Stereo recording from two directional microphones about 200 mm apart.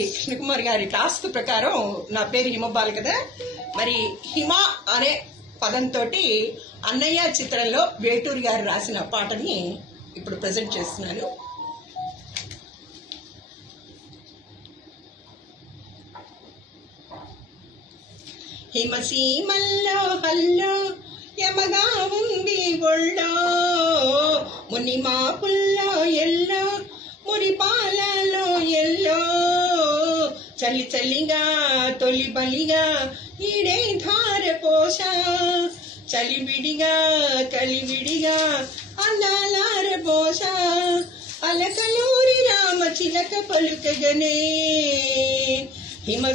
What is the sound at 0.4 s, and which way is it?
Speech, 15° right (ahead or behind).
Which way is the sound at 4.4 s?
25° right (ahead or behind).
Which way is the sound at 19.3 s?
25° right (ahead or behind).